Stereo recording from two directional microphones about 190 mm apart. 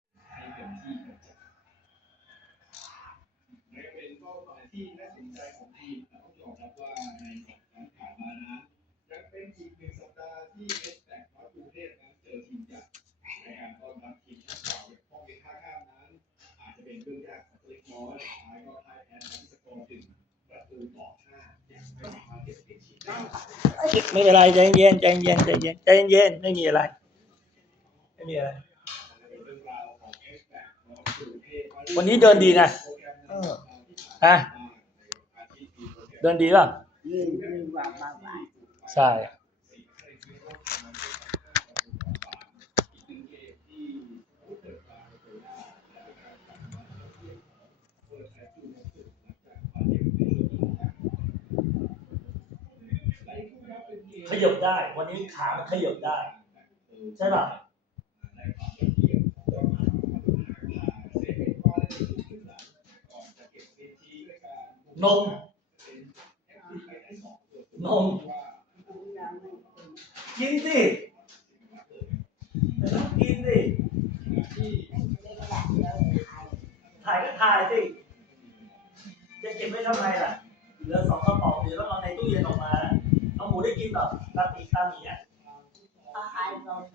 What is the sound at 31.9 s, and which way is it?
Speech, 10° left (ahead or behind).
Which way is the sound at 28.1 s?
Centre (ahead or behind).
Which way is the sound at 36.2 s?
5° right (ahead or behind).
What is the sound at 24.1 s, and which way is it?
Speech, 40° right (ahead or behind).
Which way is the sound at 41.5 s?
15° left (ahead or behind).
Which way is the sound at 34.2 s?
20° right (ahead or behind).